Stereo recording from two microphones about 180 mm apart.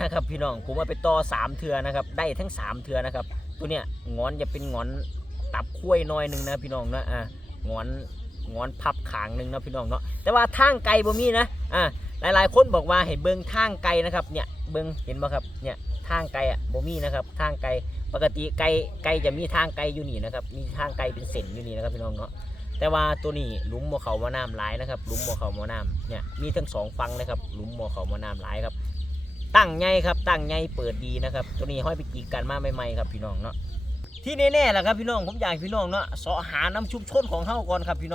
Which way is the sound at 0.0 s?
5° left (ahead or behind).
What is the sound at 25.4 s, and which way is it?
Speech, 5° left (ahead or behind).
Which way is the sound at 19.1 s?
5° left (ahead or behind).